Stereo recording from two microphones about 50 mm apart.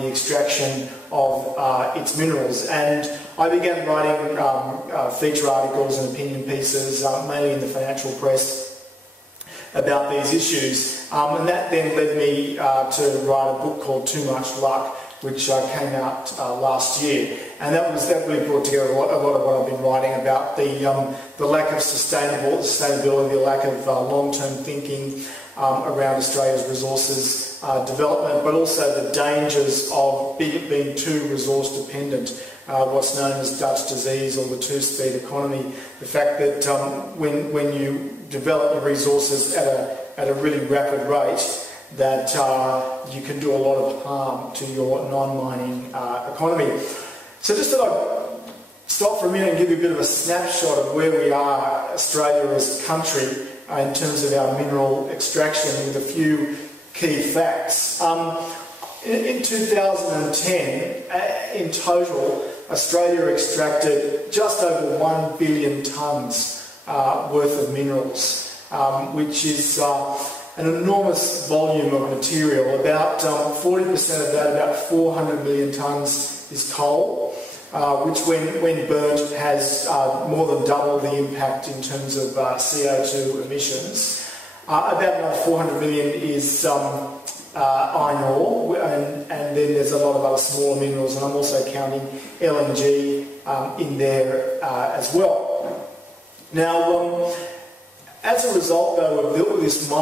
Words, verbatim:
the extraction of uh, its minerals. And I began writing um, uh, feature articles and opinion pieces, uh, mainly in the financial press, about these issues. Um, and that then led me uh, to write a book called Too Much Luck, which uh, came out uh, last year. And that was that really brought together a lot, a lot of what I've been writing about, the, um, the lack of sustainable, sustainability, the lack of uh, long-term thinking um, around Australia's resources uh, development, but also the dangers of being, being too resource dependent, uh, what's known as Dutch disease or the two-speed economy. The fact that um, when, when you develop your resources at a, at a really rapid rate, that uh, you can do a lot of harm to your non-mining uh, economy. So just thought I'd stop for a minute and give you a bit of a snapshot of where we are, Australia as a country, uh, in terms of our mineral extraction, with a few key facts. Um, in, in two thousand ten, uh, in total, Australia extracted just over one billion tonnes uh, worth of minerals, um, which is uh, an enormous volume of material. About um, forty percent of that, about four hundred million tonnes, is coal, uh, which when, when burnt has uh, more than double the impact in terms of uh, C O two emissions. Uh, about another four hundred million is um, uh, iron ore, and, and then there's a lot of other smaller minerals, and I'm also counting L N G um, in there uh, as well. Now, um, as a result though of this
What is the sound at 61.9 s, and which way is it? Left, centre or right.
A man's voice, centre.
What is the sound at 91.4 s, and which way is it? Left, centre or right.
A man's voice, centre.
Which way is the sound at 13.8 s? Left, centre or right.
Centre.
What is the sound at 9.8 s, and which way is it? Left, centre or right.
Mantra, centre.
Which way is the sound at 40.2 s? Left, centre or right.
Centre.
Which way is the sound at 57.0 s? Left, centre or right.
Centre.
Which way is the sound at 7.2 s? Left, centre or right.
Centre.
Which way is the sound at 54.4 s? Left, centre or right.
Centre.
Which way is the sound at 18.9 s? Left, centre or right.
Centre.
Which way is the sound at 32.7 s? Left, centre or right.
Centre.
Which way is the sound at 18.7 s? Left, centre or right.
Centre.